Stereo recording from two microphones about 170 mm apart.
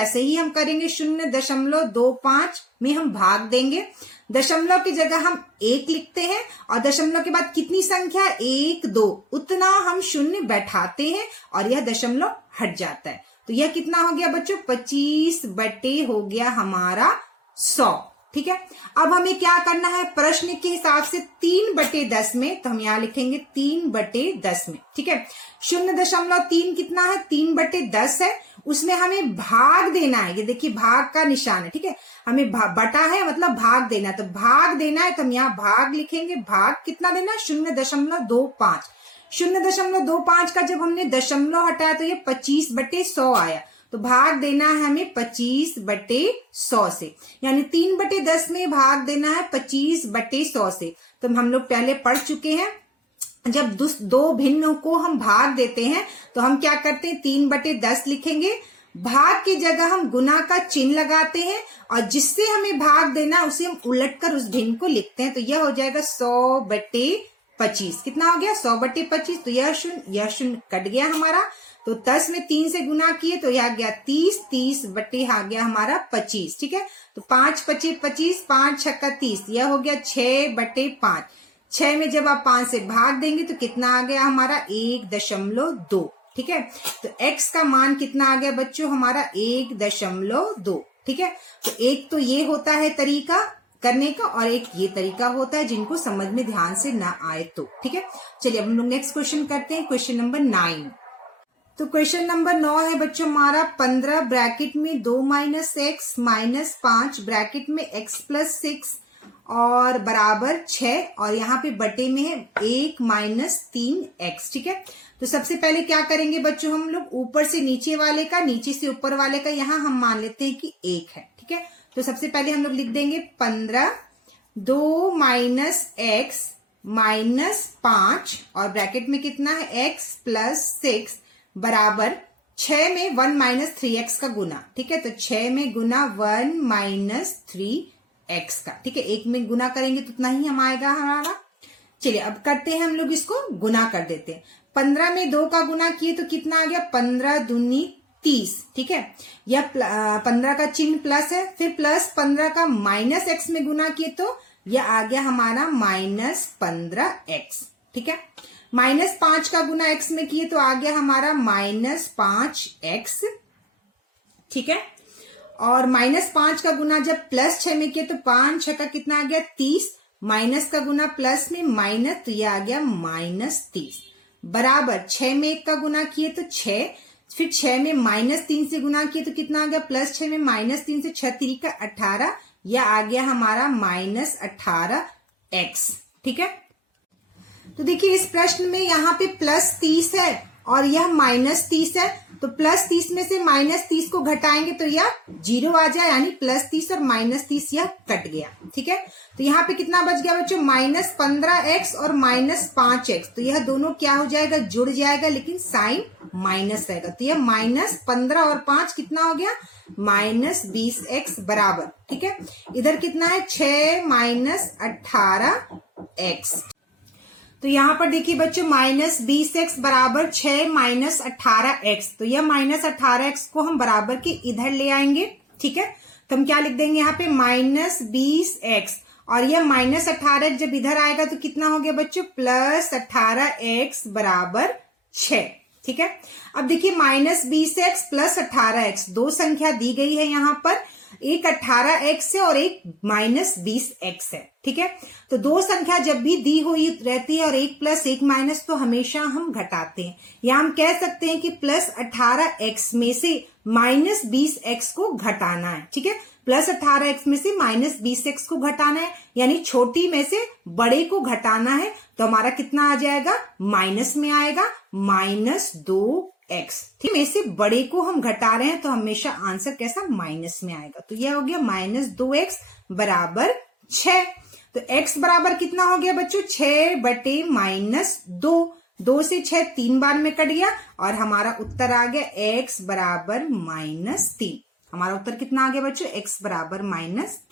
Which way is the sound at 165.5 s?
25° left (ahead or behind).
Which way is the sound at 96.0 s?
20° left (ahead or behind).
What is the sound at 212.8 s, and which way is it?
A woman's voice, 20° left (ahead or behind).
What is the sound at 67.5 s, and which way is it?
Speech, 20° left (ahead or behind).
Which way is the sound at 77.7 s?
20° left (ahead or behind).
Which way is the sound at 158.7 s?
25° left (ahead or behind).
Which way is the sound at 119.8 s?
20° left (ahead or behind).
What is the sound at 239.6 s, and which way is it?
Speech, 15° left (ahead or behind).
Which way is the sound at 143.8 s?
20° left (ahead or behind).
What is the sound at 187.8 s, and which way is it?
Speech, 20° left (ahead or behind).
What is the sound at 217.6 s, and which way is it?
A woman's voice, 15° left (ahead or behind).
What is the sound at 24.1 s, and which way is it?
Speech, 20° left (ahead or behind).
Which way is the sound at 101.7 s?
20° left (ahead or behind).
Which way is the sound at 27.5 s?
20° left (ahead or behind).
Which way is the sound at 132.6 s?
20° left (ahead or behind).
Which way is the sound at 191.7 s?
20° left (ahead or behind).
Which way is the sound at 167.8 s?
25° left (ahead or behind).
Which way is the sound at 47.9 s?
20° left (ahead or behind).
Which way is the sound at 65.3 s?
20° left (ahead or behind).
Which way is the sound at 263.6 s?
15° left (ahead or behind).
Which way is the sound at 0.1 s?
20° left (ahead or behind).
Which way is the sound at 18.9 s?
20° left (ahead or behind).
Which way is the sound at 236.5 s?
15° left (ahead or behind).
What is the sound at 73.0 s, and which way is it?
A woman's voice, 20° left (ahead or behind).